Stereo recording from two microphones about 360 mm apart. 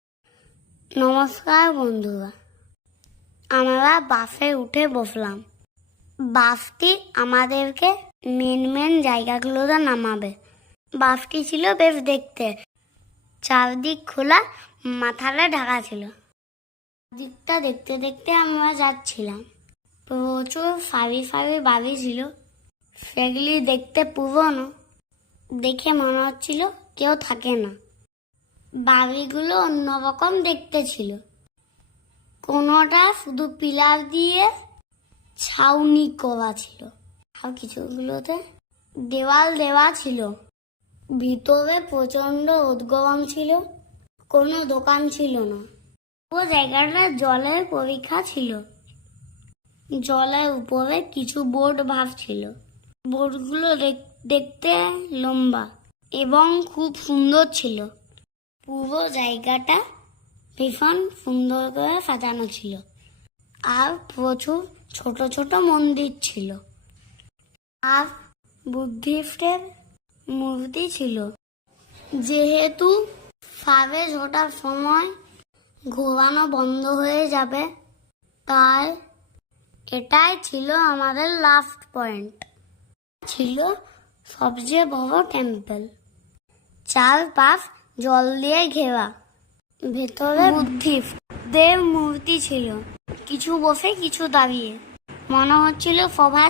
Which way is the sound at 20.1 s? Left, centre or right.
Centre.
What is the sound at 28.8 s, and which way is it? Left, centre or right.
A child's voice, centre.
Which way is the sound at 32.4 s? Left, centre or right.
Centre.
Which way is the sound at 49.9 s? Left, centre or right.
Centre.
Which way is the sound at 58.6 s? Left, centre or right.
Centre.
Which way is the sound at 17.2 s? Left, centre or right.
Centre.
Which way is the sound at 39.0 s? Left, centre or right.
Centre.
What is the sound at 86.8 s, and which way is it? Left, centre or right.
Speech, centre.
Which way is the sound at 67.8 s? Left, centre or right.
Centre.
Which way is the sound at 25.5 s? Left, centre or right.
Centre.